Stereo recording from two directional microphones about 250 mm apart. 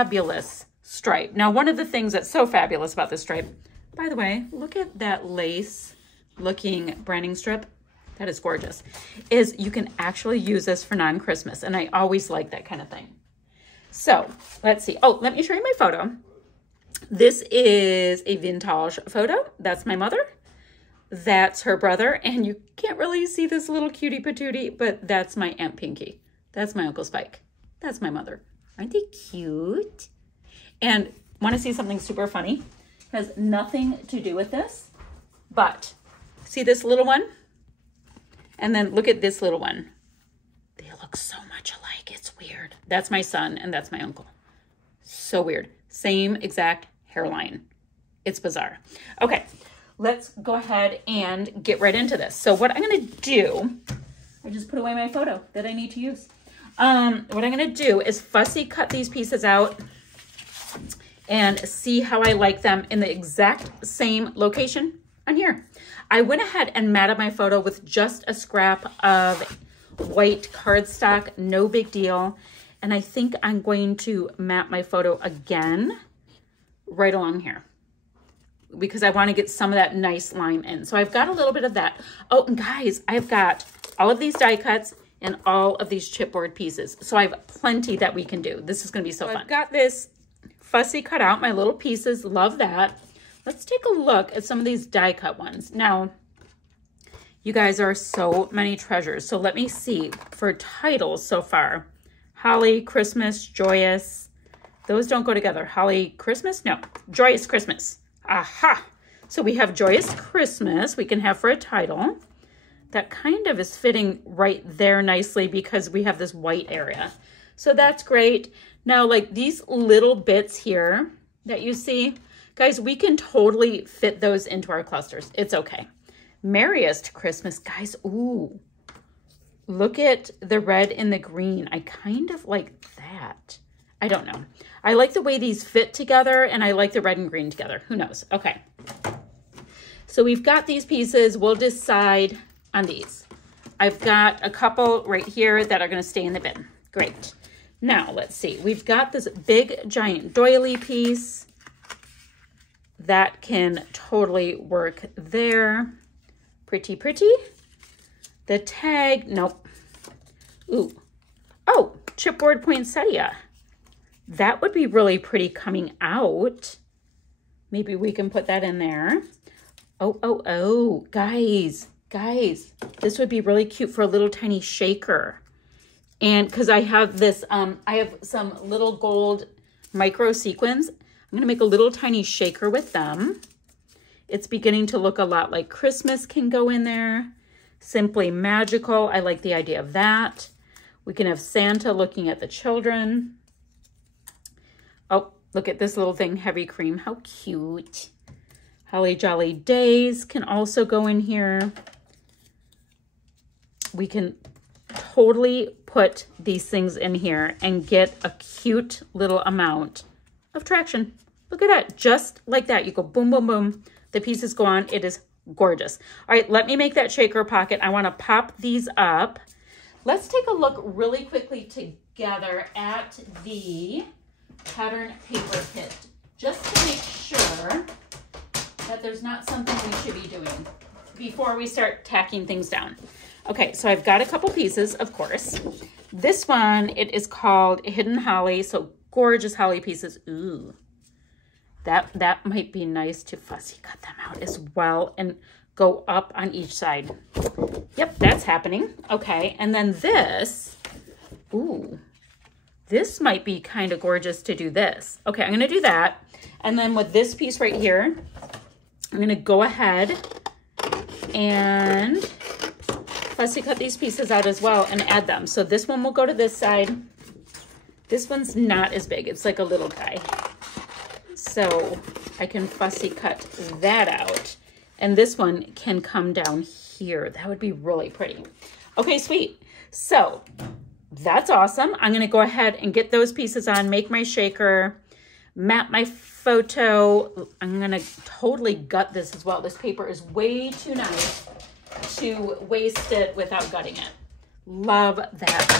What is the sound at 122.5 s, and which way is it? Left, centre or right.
Speech, left.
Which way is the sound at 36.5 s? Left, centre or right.
Centre.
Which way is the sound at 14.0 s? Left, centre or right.
Centre.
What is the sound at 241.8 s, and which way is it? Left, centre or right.
Speech, centre.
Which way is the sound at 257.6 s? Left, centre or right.
Centre.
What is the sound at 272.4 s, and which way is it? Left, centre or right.
A woman's voice, centre.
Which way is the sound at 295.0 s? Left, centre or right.
Centre.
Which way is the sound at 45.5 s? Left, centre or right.
Centre.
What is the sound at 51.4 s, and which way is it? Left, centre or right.
A woman's voice, centre.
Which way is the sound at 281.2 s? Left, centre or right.
Centre.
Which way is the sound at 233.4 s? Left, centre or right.
Centre.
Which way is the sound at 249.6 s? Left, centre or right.
Centre.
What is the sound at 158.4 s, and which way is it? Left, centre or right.
Speech, centre.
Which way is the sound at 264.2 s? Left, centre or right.
Centre.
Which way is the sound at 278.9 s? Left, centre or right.
Left.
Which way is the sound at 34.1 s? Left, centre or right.
Centre.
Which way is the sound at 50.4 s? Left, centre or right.
Right.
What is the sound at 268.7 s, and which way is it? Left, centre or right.
A woman's voice, centre.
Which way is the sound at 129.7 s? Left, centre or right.
Centre.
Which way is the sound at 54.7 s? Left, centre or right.
Centre.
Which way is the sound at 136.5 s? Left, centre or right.
Centre.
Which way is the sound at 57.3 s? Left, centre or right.
Centre.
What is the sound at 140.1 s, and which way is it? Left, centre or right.
Speech, left.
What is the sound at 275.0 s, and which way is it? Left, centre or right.
A woman's voice, left.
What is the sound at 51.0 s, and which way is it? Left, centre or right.
A woman's voice, centre.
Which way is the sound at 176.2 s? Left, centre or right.
Left.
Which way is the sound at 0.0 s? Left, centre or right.
Centre.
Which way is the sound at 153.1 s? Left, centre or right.
Centre.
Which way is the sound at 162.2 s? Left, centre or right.
Centre.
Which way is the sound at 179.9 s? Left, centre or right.
Centre.